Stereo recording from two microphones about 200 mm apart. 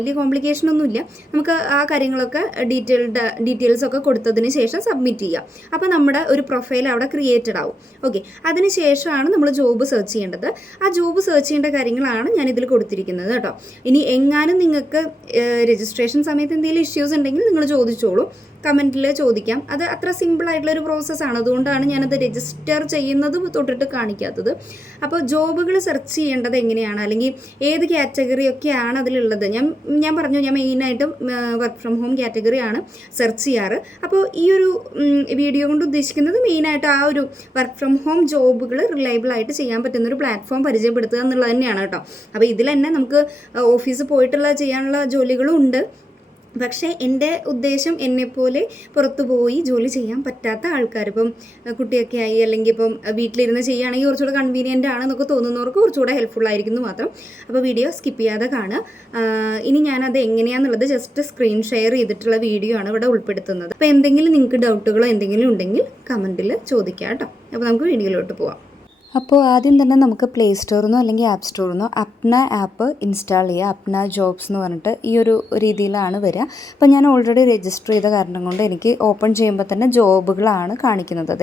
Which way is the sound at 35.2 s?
10° right (ahead or behind).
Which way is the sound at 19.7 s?
15° right (ahead or behind).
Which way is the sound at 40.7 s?
10° right (ahead or behind).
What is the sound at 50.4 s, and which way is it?
A woman's voice, 10° right (ahead or behind).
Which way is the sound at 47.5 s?
10° right (ahead or behind).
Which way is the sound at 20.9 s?
10° right (ahead or behind).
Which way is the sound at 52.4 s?
10° right (ahead or behind).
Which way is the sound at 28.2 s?
10° right (ahead or behind).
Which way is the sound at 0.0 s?
10° right (ahead or behind).